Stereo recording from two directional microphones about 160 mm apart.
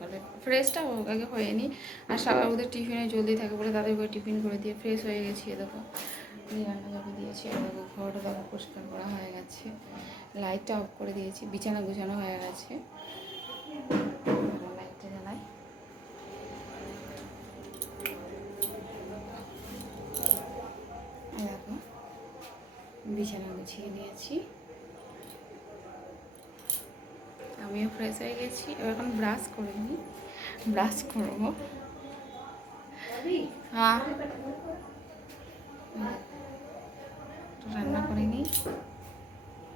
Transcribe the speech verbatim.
ফ্রেশটা আগে হয়নি, আর সবাই ওদের টিফিনে জলদি থাকে বলে তাদের করে টিফিন করে দিয়ে ফ্রেশ হয়ে গেছি। দেখো রান্না যাবে দিয়েছি, দেখো ঘরটা দেখো পরিষ্কার করা হয়ে গেছে, লাইটটা অফ করে দিয়েছি, বিছানা গুছানো হয়ে গেছে। লাইটটা জ্বালাই, দেখো বিছানা গুছিয়ে দিয়েছি, আমিও ফ্রেশ হয়ে গেছি। এবার এখন ব্রাশ করে নিই, ব্রাশ করবো। হ্যাঁ রান্না করে নিই।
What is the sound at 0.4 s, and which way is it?
A woman's voice, 5° left (ahead or behind).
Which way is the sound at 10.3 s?
25° right (ahead or behind).